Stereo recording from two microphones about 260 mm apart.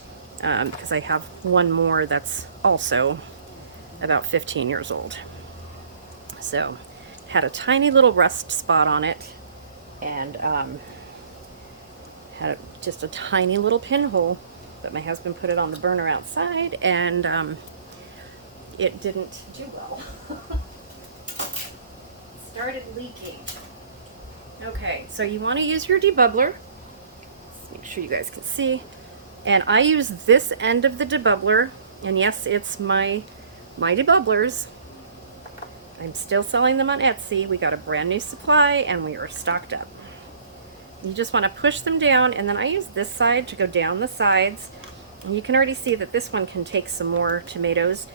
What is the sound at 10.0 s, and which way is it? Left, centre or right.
Speech, right.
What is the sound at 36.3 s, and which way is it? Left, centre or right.
Speech, right.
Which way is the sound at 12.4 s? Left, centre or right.
Right.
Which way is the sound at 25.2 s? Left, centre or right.
Right.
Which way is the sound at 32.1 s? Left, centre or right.
Right.